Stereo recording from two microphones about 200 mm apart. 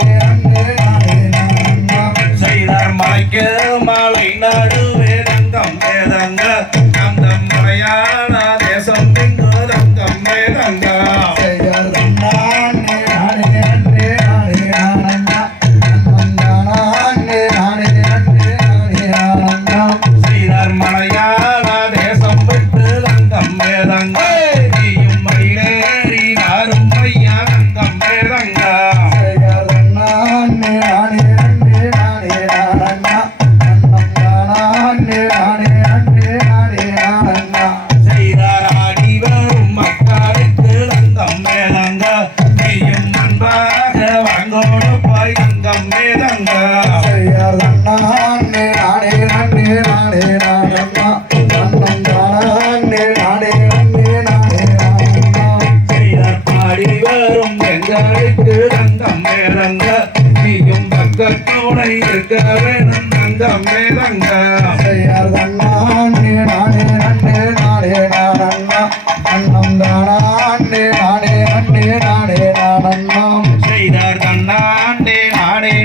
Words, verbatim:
செய்தார் மலைக்கு மலை நடுவே தங்கம் வேதங்க அந்த மலையான தேசம் திங்கு தங்கம் வேதங்க செய்தார் மலையான தேசம் விட்டு தங்கம் வேதங்க நீயும் மயிலேறி நாரும் பையா தங்கம் வேதங்க நீயும் பக்கத்தோட இருக்க வேணும் தங்கம் வேதங்க நானே நானே நன்னே நானே நானண்ணா அண்ணம் தானே நானே நன்னே நானே நானண்ணா செய்தார் தன்னாண்டே நானே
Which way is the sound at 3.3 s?
15° left (ahead or behind).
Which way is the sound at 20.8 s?
55° right (ahead or behind).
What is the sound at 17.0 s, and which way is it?
Music, 55° right (ahead or behind).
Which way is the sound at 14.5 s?
55° right (ahead or behind).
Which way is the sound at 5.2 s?
55° left (ahead or behind).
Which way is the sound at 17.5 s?
55° right (ahead or behind).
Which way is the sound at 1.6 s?
35° right (ahead or behind).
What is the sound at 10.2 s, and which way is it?
Music, 65° left (ahead or behind).